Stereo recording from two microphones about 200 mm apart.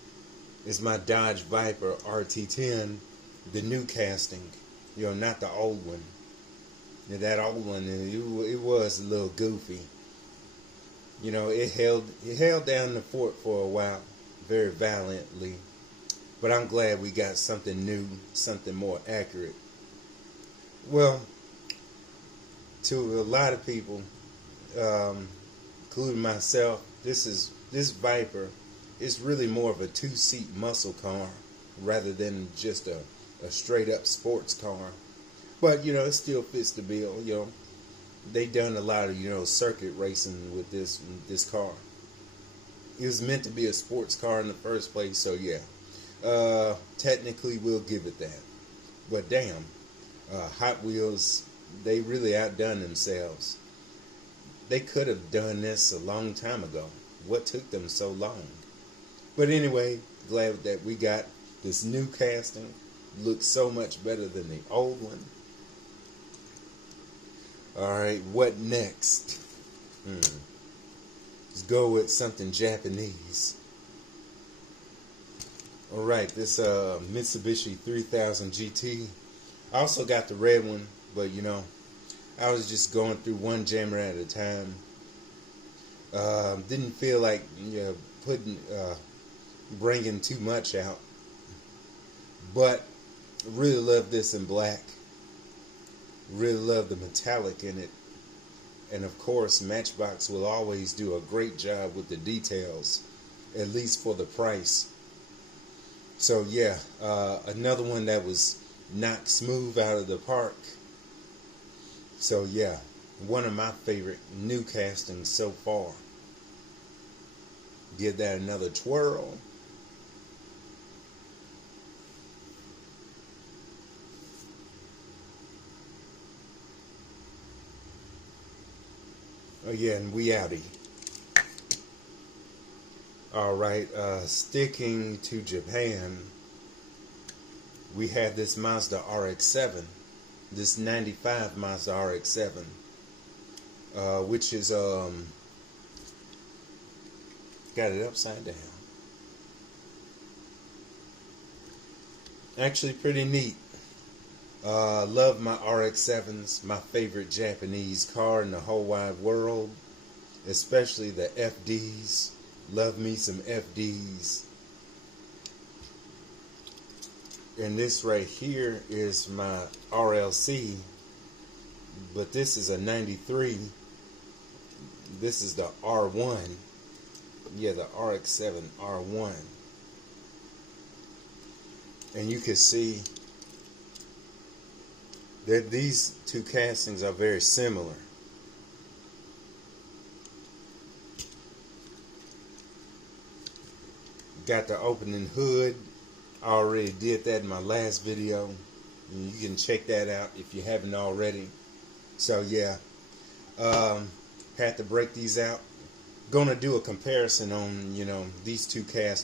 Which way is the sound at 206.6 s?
25° right (ahead or behind).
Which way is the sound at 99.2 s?
25° right (ahead or behind).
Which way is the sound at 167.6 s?
20° right (ahead or behind).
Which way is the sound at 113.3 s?
25° right (ahead or behind).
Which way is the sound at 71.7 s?
20° right (ahead or behind).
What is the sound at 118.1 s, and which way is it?
Speech, 25° right (ahead or behind).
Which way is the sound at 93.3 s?
25° right (ahead or behind).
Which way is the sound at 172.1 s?
20° right (ahead or behind).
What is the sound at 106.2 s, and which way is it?
Speech, 25° right (ahead or behind).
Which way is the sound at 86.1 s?
25° right (ahead or behind).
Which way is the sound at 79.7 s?
25° right (ahead or behind).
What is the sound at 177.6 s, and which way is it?
Speech, 20° right (ahead or behind).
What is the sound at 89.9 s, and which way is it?
Speech, 25° right (ahead or behind).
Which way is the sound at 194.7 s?
20° right (ahead or behind).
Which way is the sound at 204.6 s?
25° right (ahead or behind).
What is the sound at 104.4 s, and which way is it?
Speech, 30° right (ahead or behind).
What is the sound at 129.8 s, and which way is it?
Speech, 25° right (ahead or behind).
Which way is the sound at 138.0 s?
25° right (ahead or behind).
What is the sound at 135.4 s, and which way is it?
Speech, 20° right (ahead or behind).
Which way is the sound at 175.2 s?
25° right (ahead or behind).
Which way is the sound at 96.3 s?
25° right (ahead or behind).